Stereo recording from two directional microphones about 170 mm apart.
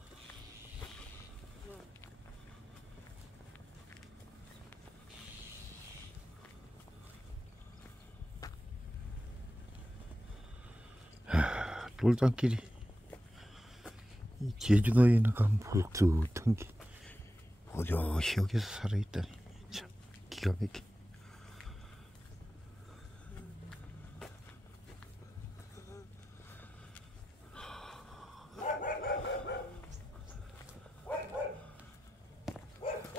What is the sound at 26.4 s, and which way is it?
Vehicle, 10° left (ahead or behind).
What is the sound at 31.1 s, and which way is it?
Dog, 10° left (ahead or behind).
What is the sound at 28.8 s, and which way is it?
Bow-wow, 65° left (ahead or behind).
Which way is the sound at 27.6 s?
Centre (ahead or behind).